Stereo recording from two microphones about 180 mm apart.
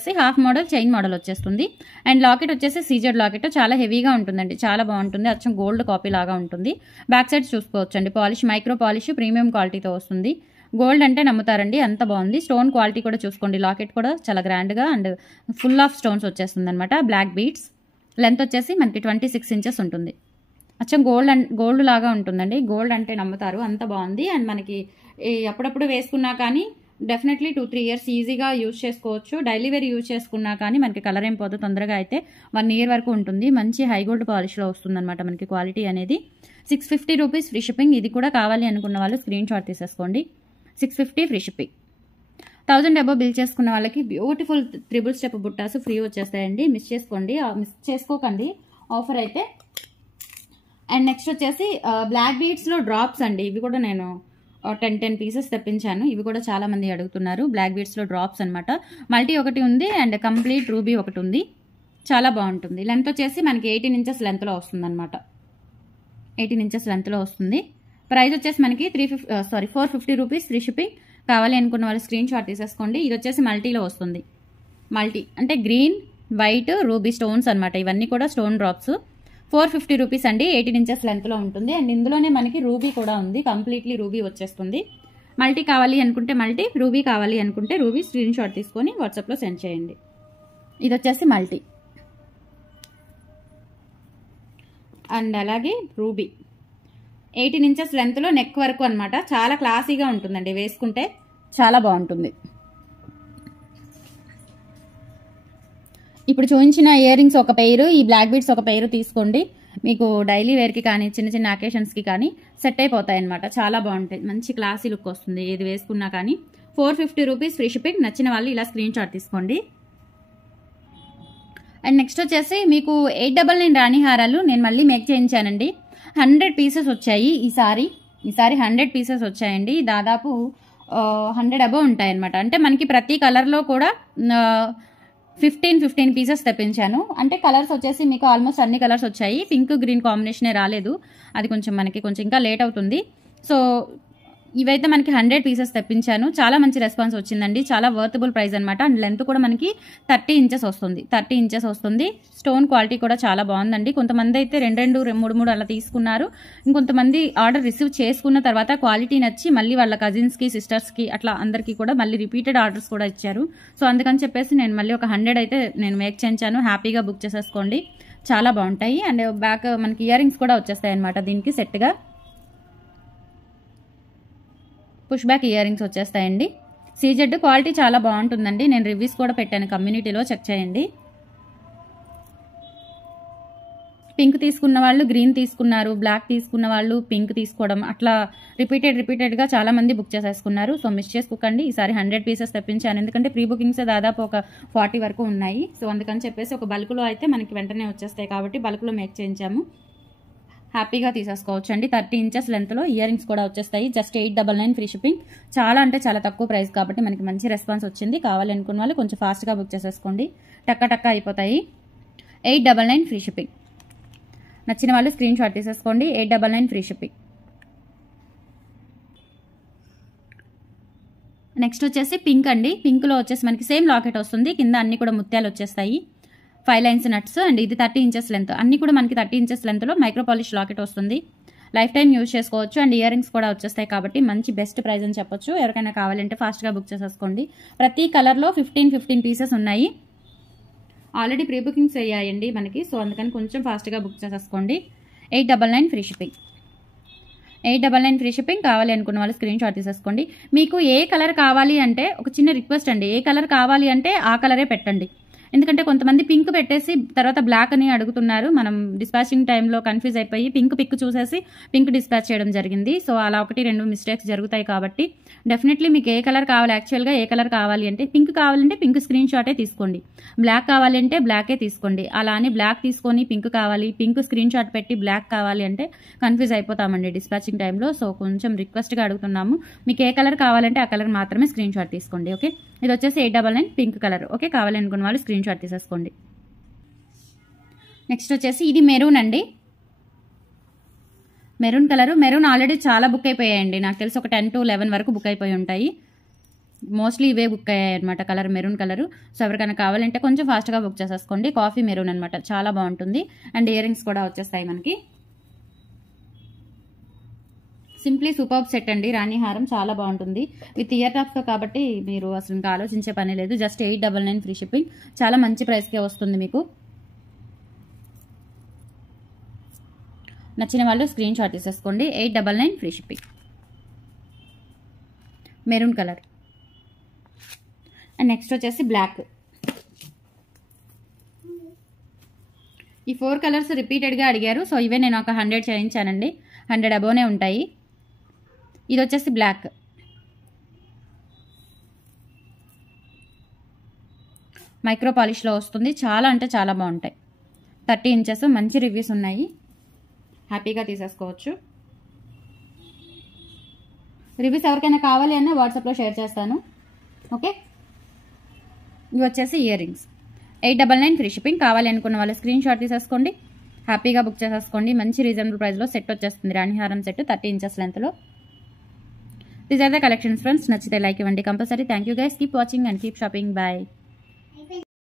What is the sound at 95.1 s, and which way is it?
A woman's voice, centre (ahead or behind).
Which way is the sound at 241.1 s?
5° right (ahead or behind).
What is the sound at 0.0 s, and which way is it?
A woman's voice, centre (ahead or behind).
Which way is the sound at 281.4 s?
5° right (ahead or behind).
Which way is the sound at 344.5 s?
Centre (ahead or behind).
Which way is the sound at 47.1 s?
5° left (ahead or behind).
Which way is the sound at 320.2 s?
30° right (ahead or behind).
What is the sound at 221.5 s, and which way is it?
A woman's voice, centre (ahead or behind).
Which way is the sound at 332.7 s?
Centre (ahead or behind).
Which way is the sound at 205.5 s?
10° right (ahead or behind).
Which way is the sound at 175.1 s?
5° right (ahead or behind).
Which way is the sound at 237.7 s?
30° right (ahead or behind).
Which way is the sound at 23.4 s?
5° right (ahead or behind).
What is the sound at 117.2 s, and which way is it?
A woman's voice, centre (ahead or behind).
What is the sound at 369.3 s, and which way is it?
A woman's voice, 5° right (ahead or behind).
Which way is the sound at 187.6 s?
5° right (ahead or behind).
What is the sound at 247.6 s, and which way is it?
A woman's voice, 5° right (ahead or behind).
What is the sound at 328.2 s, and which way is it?
A woman's voice, 10° right (ahead or behind).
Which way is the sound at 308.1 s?
5° right (ahead or behind).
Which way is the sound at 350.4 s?
Centre (ahead or behind).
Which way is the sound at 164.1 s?
5° right (ahead or behind).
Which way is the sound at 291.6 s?
5° right (ahead or behind).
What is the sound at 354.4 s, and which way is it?
A woman's voice, 5° left (ahead or behind).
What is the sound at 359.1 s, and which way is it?
A woman's voice, 15° right (ahead or behind).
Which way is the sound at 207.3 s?
10° right (ahead or behind).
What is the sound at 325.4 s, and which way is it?
Speech, 15° right (ahead or behind).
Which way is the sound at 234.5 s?
15° right (ahead or behind).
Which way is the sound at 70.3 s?
10° left (ahead or behind).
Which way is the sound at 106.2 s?
25° right (ahead or behind).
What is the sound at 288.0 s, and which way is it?
Speech, centre (ahead or behind).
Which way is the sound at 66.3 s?
5° left (ahead or behind).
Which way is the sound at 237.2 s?
15° right (ahead or behind).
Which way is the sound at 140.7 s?
5° right (ahead or behind).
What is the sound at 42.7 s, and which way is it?
A woman's voice, 5° right (ahead or behind).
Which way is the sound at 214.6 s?
10° right (ahead or behind).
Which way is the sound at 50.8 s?
30° left (ahead or behind).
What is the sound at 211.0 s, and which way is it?
A woman's voice, 15° right (ahead or behind).